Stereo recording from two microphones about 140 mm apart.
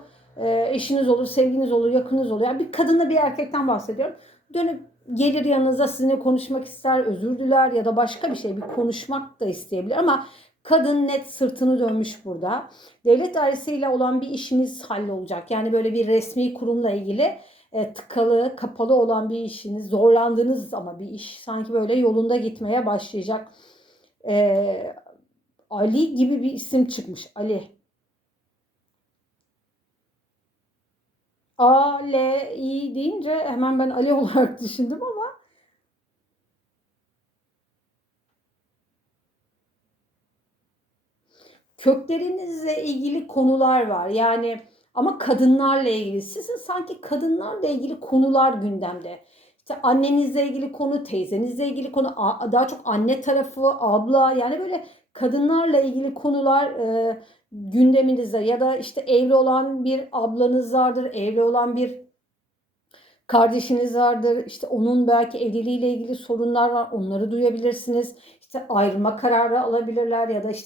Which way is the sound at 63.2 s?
40° left (ahead or behind).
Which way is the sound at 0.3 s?
40° left (ahead or behind).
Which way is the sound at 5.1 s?
50° left (ahead or behind).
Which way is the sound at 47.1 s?
45° left (ahead or behind).